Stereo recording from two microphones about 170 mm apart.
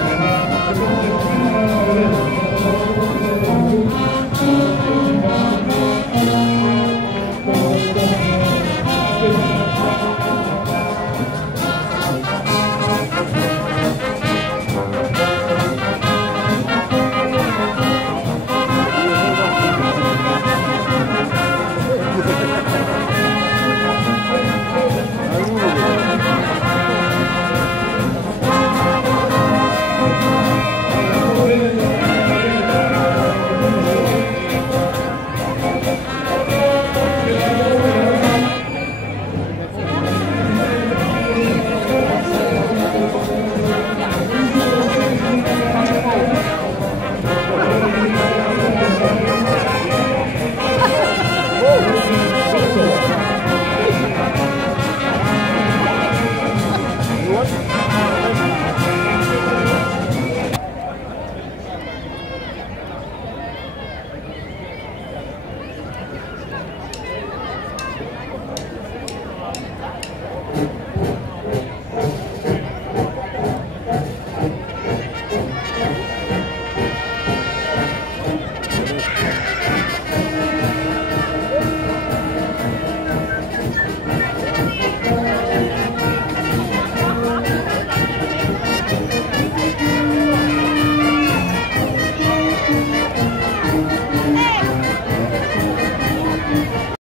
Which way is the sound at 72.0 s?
60° left (ahead or behind).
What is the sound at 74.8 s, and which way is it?
Music, 60° left (ahead or behind).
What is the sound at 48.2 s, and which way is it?
Music, 10° right (ahead or behind).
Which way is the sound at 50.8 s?
10° right (ahead or behind).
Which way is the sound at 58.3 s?
Centre (ahead or behind).